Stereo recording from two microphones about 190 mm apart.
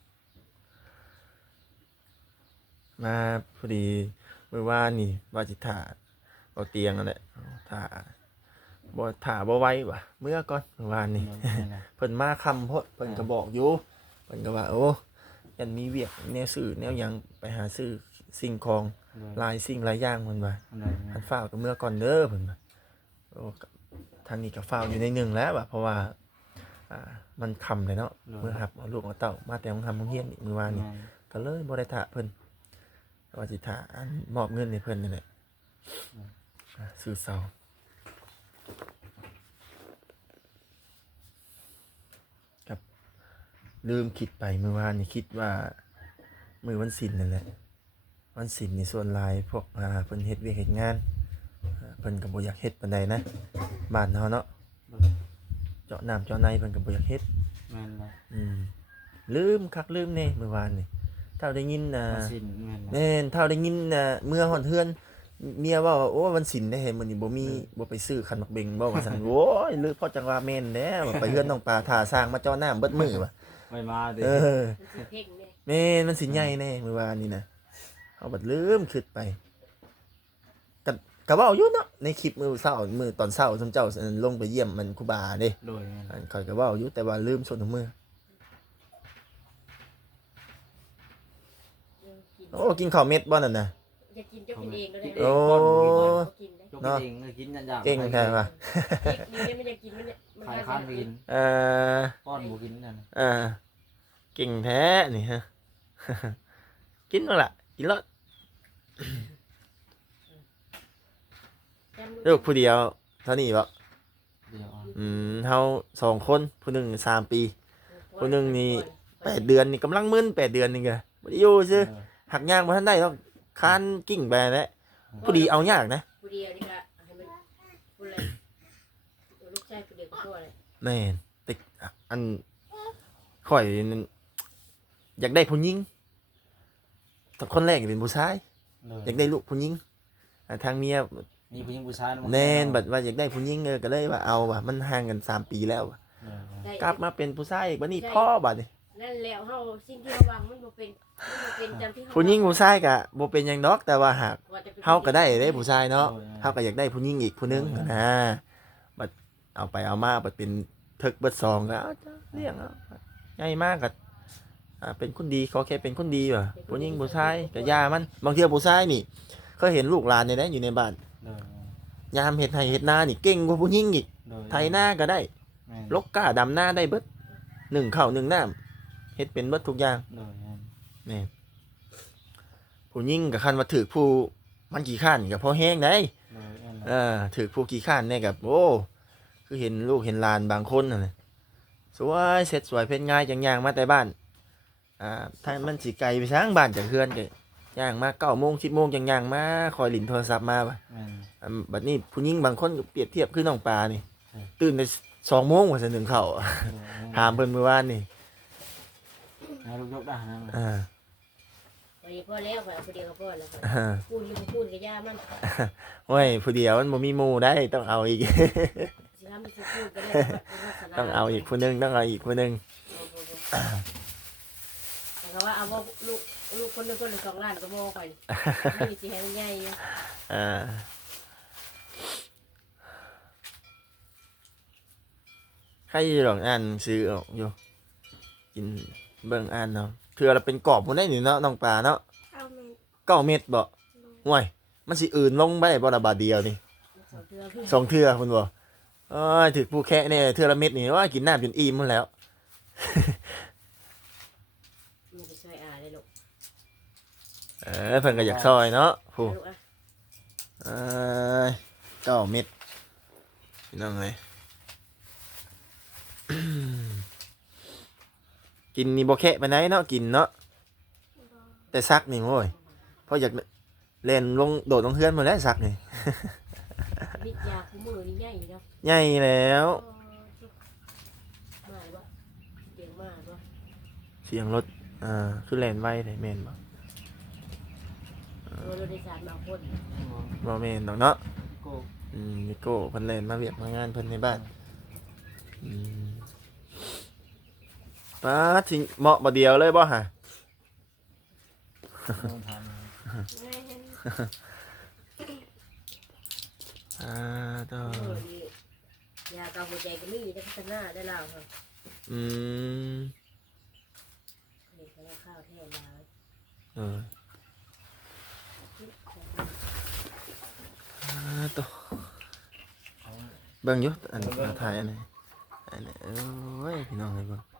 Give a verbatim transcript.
มาพอดีเมื่อวานนี่ว่าสิถ่าเอาเตียงนั่นแหละถ่าบ่ถ่าบ่ไว้ว่ะเมื่อก่อนเมื่อวานนี่เพิ่นมาคำเพราะเพิ่นก็บอกอยู่เพิ่นก็ว่าโอ้ยันมีเวียกแนวซื้อแนวยังไปหาซื้อสิ่งของหลายสิ่งหลายอย่างเพิ่นว่าอันฟ้าวก็เมื่อก่อนเด้อเพิ่นว่าโอ้ทางนี้ก็ฟ้าวอยู่ในหนึ่งแล้วว่ะเพราะว่าอ่ามันค่ำเลยเนาะเมื่อครับเอาลูกเอาเต้ามาแต่โรงทำโรงเรียนนี่เมื่อวานนี่ก็เลยบ่ได้ถ่าเพิ่นว่าสิถ่ามอบเงินให้เพิ่นนี่แหละซื้อเสาครับลืมคิดไปเมื่อวานนี่คิดว่ามื้อวันศิลป์นั่นแหละวันศิลป์นี่ส่วนหลายพวกอ่าเพิ่นเฮ็ดเวียกเฮ็ดงานเพิ่นก็บ่อยากเฮ็ดปานใดนะบ้านเฮาเนาะเจาะน้ำเจาะในเพิ่นก็บ่อยากเฮ็ดแม่นบ่อืมลืมคักลืมแน่เมื่อวานนี่ถ้าได้ยินน่ะแม่นถ้าได้ยินน่ะเมื่อฮอดเฮือนเมียว่าโอ้วันศิลป์ได้เห็นมื้อนี้บ่มีบ่ไปซื้อขันหมักเบงบ่ว่าซั่นโอ้ยลือพอจังว่าแม่นแน่ว่าไปเฮือนน้องปลาท่าสร้างมาเจาะน้ำเบิดมื้อว่ะไม่มาเด้อเออแม่นมันสิใหญ่แน่เมื่อวานนี่นะเฮาบัดลืมคิดไปก็ก็เว้าอยู่เนาะในคลิปมื้อเช้ามื้อตอนเช้าซุมเจ้าลงไปเยี่ยมมันครูบาเด้โดยอันค่อยก็เว้าอยู่แต่ว่าลืมส่วนของมื้อโอ้กินข้าวเม็ดบ่นั่นน่ะอยากกินเจ้ากินเองก็ได้โอ้เนาะกินอย่างเก่งแท้ว่ะนี่ไม่อยากกินมันมันคล้ายๆกินเอ่อป้อนบ่กินนั่นอ่าเก่งแท้นี่ฮะกินบ่ล่ะกินแล้วลูกผู้เดียวเท่านี้บ่อืมเฮาสองคนผู้หนึงสามปีผู้หนึงนี่แปดเดือนนี่กำลังมึนแปดเดือนนี่ก็บ่ได้อยู่ซื่อหักย่างบ่ทันได้ต้องคานกิ่งไปแล้วผู้ดีเอายากนะผู้เดียวนี่ก็ให้มันผู้ใดลูกชายผู้เดียวก็ตัวเลยแม่นติอันข่อยอยากได้ผู้หญิงแต่คนแรกเป็นผู้ชายอยากได้ลูกผู้หญิงทางเมียมีผู้หญิงผู้ชายแน่นบัดว่าอยากได้ผู้หญิงเออก็เลยว่าเอาว่ะมันห่างกันสามปีแล้วกลับมาเป็นผู้ชายอีกบัดนี้พ่อบัดนี่นั่นแหละเฮาสิ่งที่ระวังมันบ่เป็นมันบ่เป็นจำที่ผู้หญิงผู้ชายก็บ่เป็นหยังดอกแต่ว่าหากเฮาก็ได้เด้ผู้ชายเนาะเฮาก็อยากได้ผู้หญิงอีกผู้นึงนะบัดเอาไปเอามาบัดเป็นทึกเบิดสองก็เลี้ยงเอาใหญ่มากก็อ่าเป็นคนดีขอแค่เป็นคนดีว่ะผู้หญิงผู้ชายก็ยามันบางเทื่อผู้ชายนี่เคยเห็นลูกหลานนี่แหละอยู่ในบ้านยามเฮ็ดไร่เฮ็ดนานี่เก่งกว่าผู้หญิงอีกไถนาก็ได้ลกก้าดำนาได้เบิดหนึ่งข้าวหนึ่งน้ำเฮ็ดเป็นเบิดทุกอย่างนี่ ผู้หญิงกับคันว่าถือผู้มันขี้ข้านกับพ่อแห้งได้เออถือผู้ขี้ข้านเนี่ยกับโอ้คือเห็นลูกเห็นหลานบางคนน่ะสวยเสร็จสวยเพ็ญง่ายจังย่างมาแต่บ้านอ่าท่านมันสิไกลไปช้างบ้านจากเฮือนก็ย่างมาเก้าโมงสิบโมงจังย่างมาคอยหลินโทรศัพท์มาบ่บัดนี้ผู้หญิงบางคนเปรียบเทียบคือน้องปลานี่ตื่นแต่สองโมงกว่าจะถึงเข้าถามเพิ่นเมื่อวานนี่ลูกยกได้นะอ่าพอดีพอแล้วพอผู้เดียวก็พอแล้วพูดอยู่พูดกับย่ามันโอ้ยผู้เดียวมันบ่มีหมู่ได้ต้องเอาอีกต้องเอาอีกคนนึงต้องเอาอีกคนนึงแต่เขาว่าเอาว่าลูกลูกคนนึงคนหนึ่งสองล้านก็โม่ไปไม่สิให้มันใหญ่อ่าใครหลงอ่านซื้อออกอยู่กินเบิ่งอ่านเนาะเถื่อเราเป็นกรอบคนได้หนิเนาะน้องปลาเนาะเก้าเม็ดบ่ห่วยมันสิอื่นลงไปบ่ละบาทเดียวนี่สองเถื่อคุณบ่เอ้ยถือผู้แค่เนี่ยเถื่อละเม็ดนี่ว่ากินน้ำจนอิ่มหมดแล้วมันจะช่วยอาเลยลูกเออเพิ่นก็อยากซอยเนาะผู้เอ้ยเก้าเม็ดพี่น้องเอ้ยกินนี่บ่แค่ไปไหนเนาะกินเนาะแต่ซักนี่โว้ยเพราะอยากเล่นลงโดดลงเฮือนหมดแล้วซักนี่บิดยาคู่มือนี่ใหญ่เนาะใหญ่แล้วมาบ่เสียงมาบ่เสียงรถอ่าคือแล่นไวได้แม่นบ่รถโดยสารมาคนบ่แม่นดอกเนาะอืมมิโก้เพิ่นเล่นมาเวียกมางานเพิ่นในบ้านอืมป้าทิ้งเหมาะบ่เดียวเลยบ่ฮะอ่าต่อยาเกาหัวใจก็มีได้พัฒนาได้แล้วครับอืมนี่ก็ข้าวแท้ยาเอออ่าต่อเบิ่งอยู่อันถ่ายอันไหนอันไหนโอ้ยพี่น้องเลยเบิ่ง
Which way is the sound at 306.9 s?
5° right (ahead or behind).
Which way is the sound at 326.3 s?
5° right (ahead or behind).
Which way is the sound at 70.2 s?
10° right (ahead or behind).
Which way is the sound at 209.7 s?
15° right (ahead or behind).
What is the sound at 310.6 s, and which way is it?
Speech, 10° left (ahead or behind).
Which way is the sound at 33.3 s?
10° right (ahead or behind).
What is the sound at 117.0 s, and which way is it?
Speech, 10° right (ahead or behind).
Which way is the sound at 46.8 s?
10° right (ahead or behind).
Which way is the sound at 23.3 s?
5° right (ahead or behind).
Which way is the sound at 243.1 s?
10° right (ahead or behind).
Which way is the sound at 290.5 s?
10° right (ahead or behind).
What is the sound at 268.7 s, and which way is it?
A man's voice, 10° right (ahead or behind).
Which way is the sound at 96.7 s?
15° right (ahead or behind).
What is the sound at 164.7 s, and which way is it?
Speech, 10° right (ahead or behind).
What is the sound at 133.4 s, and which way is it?
Speech, 10° right (ahead or behind).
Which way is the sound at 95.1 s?
15° right (ahead or behind).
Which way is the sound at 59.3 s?
10° right (ahead or behind).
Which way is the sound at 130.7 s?
10° right (ahead or behind).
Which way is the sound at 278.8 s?
10° right (ahead or behind).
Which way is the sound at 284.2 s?
10° right (ahead or behind).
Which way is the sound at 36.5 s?
10° right (ahead or behind).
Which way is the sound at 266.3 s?
5° right (ahead or behind).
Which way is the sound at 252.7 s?
10° right (ahead or behind).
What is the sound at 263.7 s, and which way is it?
Speech, centre (ahead or behind).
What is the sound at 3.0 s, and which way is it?
Speech, 5° right (ahead or behind).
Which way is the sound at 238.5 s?
10° right (ahead or behind).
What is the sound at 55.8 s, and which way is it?
Speech, 10° right (ahead or behind).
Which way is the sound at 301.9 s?
10° right (ahead or behind).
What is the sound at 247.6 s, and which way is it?
Speech, 10° right (ahead or behind).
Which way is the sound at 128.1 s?
10° right (ahead or behind).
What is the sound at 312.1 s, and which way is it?
Mantra, 5° right (ahead or behind).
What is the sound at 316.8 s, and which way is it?
Speech, 10° right (ahead or behind).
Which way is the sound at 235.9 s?
10° right (ahead or behind).